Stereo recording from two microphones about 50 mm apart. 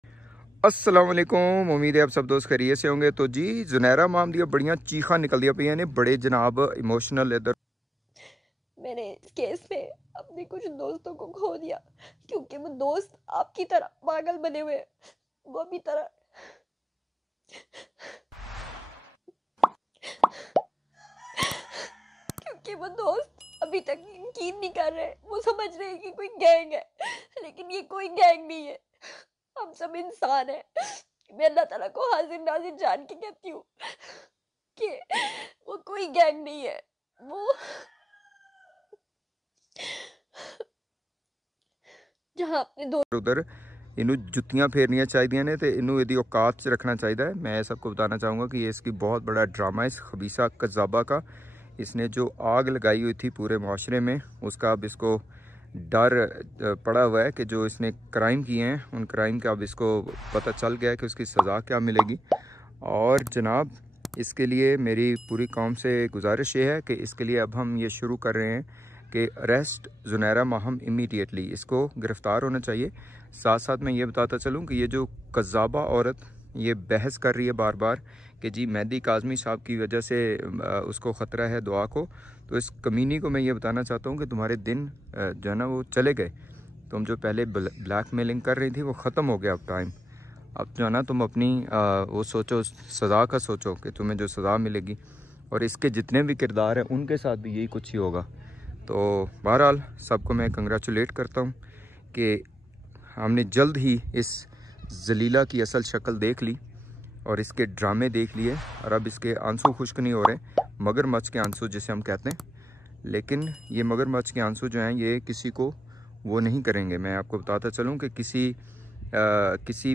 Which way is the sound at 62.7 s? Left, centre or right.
Right.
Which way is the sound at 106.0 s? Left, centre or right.
Right.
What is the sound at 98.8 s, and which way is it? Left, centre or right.
Speech, right.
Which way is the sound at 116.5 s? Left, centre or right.
Right.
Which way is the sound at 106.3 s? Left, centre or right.
Right.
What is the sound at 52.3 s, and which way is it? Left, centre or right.
Speech, right.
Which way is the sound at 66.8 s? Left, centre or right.
Right.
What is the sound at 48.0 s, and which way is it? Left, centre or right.
Speech, right.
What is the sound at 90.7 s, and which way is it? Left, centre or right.
Speech, right.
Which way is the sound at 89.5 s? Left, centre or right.
Right.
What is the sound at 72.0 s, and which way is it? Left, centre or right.
Speech, right.